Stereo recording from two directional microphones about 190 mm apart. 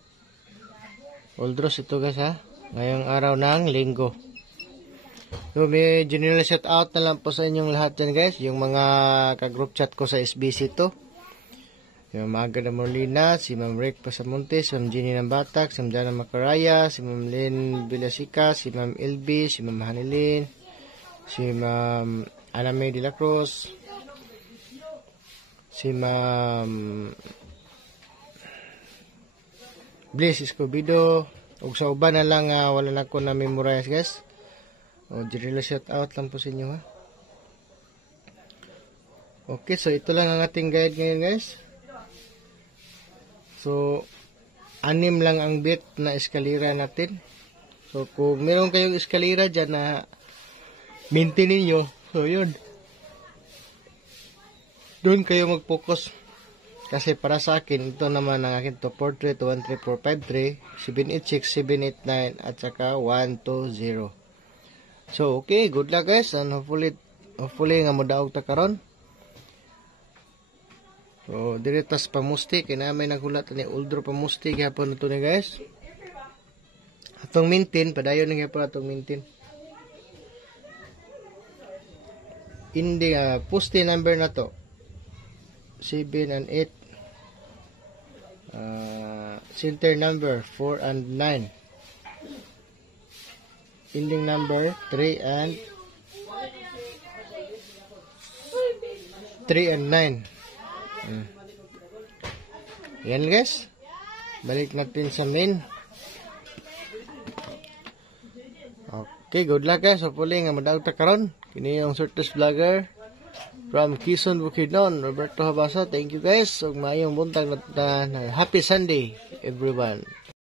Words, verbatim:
Oldros ito guys ha. Ngayong araw ng linggo. So may general shout out na lang po sa inyong lahat dyan guys. Yung mga ka-group chat ko sa S B C to. Yung Maga na Molina, si Ma'am Rick Pasamonte, si Ma'am Jenny ng Batak, si Ma'am Jana Macaraya, si Ma'am Lynn Vilasica, si Ma'am Elby, si Ma'am Hanilin, si Ma'am Aname de la Cruz, si Ma'am Bliss Escobedo, ug sa uban na lang uh, wala na ko na memorize guys. O general shout out lang po sa inyo ha. Okay, so ito lang ang ating guide ngayon guys. So, anim lang ang bit na eskalera natin. So, kung meron kayong eskalera dyan na maintain ninyo, so yun. Doon kayo mag-focus. Kasi para sa akin, ito naman ang akin to four three two one three four five three, seven eight six seven eight nine, at saka one two zero. So, okay, good luck guys. And hopefully, hopefully nga mo daog ta karon. So, diretas pamusti. Kaya namin naghulat ni Uldro pamusti. Kaya po na ito na guys. Atong mintin. Padayon na kaya po atong mintin. Hindi, uh, pusti number na to. seven and eight. Uh, center number four and nine. Ending number three and three and nine. Hmm. Yan guys, balik natin sa main. Okay, good luck guys. Hopefully nga madaog ta karon. Kini yung Certus Vlogger from Quezon, Bukidnon, Roberto Habasa. Thank you guys. Ug maayong buntag na, na happy Sunday everyone.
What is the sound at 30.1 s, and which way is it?
Speech, 40° right (ahead or behind).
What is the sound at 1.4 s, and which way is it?
Speech, 35° right (ahead or behind).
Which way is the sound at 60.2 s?
40° right (ahead or behind).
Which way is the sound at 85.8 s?
45° right (ahead or behind).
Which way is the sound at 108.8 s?
30° right (ahead or behind).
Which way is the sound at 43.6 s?
45° right (ahead or behind).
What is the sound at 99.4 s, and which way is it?
Speech, 40° right (ahead or behind).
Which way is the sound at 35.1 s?
45° right (ahead or behind).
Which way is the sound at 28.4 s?
45° right (ahead or behind).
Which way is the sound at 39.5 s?
45° right (ahead or behind).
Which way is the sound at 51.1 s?
35° right (ahead or behind).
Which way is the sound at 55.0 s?
35° right (ahead or behind).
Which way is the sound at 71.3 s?
40° right (ahead or behind).